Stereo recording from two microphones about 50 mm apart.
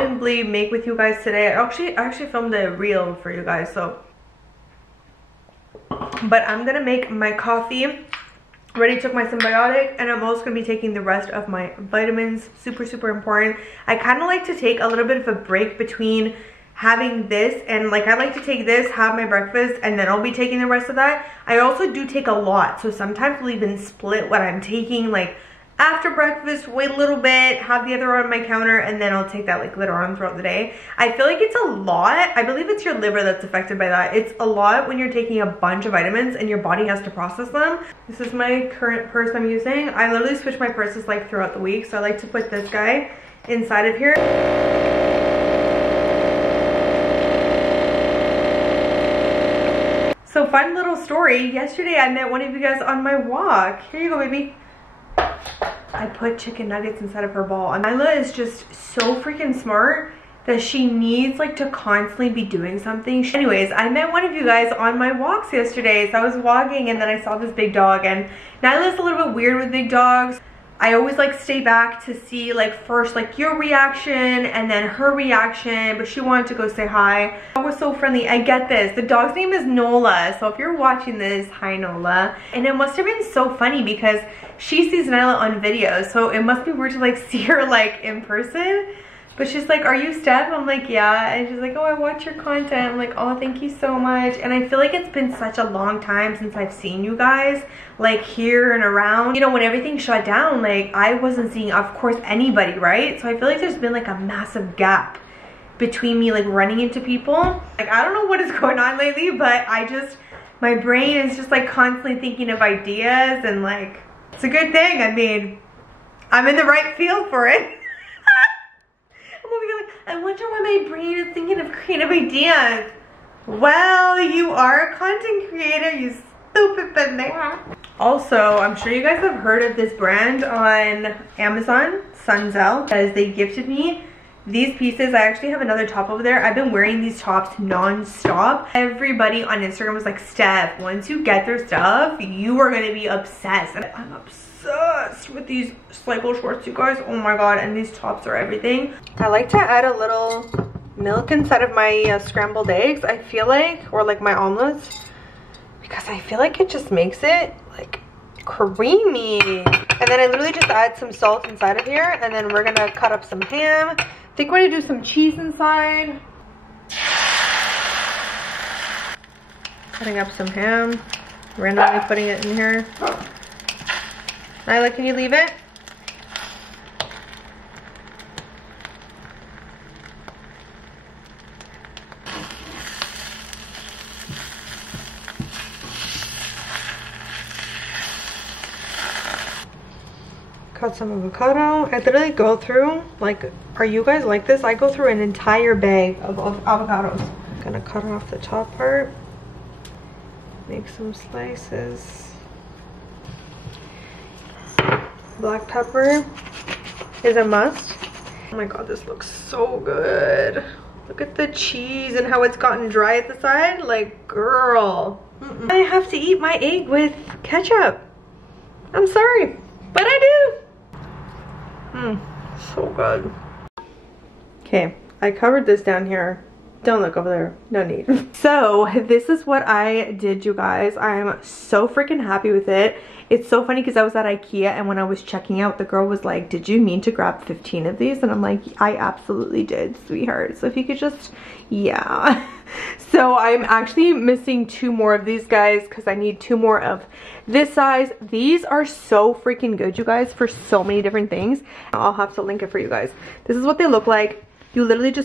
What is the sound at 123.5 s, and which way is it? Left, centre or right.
A woman's voice, centre.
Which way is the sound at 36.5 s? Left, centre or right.
Centre.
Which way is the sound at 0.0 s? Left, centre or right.
Centre.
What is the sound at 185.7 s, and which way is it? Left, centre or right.
Mechanisms, right.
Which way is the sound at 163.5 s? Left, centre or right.
Centre.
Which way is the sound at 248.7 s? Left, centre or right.
Centre.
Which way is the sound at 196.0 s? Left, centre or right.
Left.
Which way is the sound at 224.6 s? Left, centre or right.
Centre.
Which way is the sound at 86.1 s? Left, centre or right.
Right.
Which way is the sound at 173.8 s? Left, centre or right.
Right.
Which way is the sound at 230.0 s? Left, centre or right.
Left.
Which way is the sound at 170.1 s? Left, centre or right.
Left.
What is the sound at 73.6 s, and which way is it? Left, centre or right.
A woman's voice, centre.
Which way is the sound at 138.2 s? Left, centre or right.
Right.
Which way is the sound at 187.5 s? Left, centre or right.
Centre.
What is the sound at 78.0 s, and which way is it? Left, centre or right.
A woman's voice, centre.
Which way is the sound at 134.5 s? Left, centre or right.
Centre.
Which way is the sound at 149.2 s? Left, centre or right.
Left.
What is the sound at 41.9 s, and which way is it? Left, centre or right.
Speech, right.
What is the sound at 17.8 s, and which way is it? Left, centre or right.
Speech, centre.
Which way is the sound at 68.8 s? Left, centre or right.
Left.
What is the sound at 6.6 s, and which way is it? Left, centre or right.
Speech, centre.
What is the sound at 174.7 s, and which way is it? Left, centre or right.
Speech, left.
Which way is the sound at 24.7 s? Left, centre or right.
Right.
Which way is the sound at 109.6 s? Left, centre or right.
Centre.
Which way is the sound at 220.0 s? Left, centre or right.
Right.